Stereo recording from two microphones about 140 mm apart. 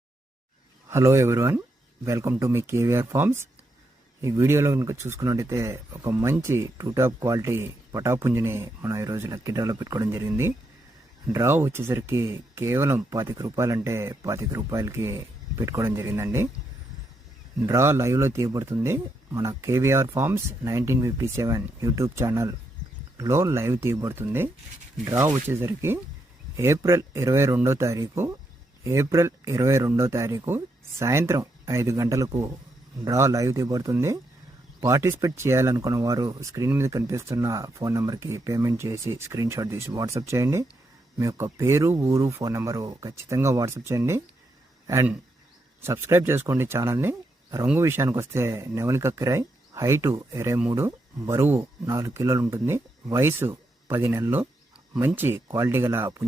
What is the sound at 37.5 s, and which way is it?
Speech, 25° right (ahead or behind).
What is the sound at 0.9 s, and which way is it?
Speech, 20° right (ahead or behind).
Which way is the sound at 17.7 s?
20° right (ahead or behind).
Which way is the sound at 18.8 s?
20° right (ahead or behind).